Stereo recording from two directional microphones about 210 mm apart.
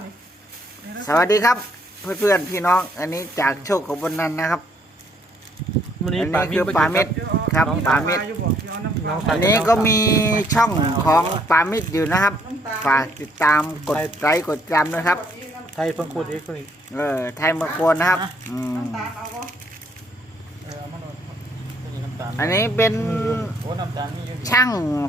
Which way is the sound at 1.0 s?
15° left (ahead or behind).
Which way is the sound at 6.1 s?
5° left (ahead or behind).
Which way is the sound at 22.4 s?
15° left (ahead or behind).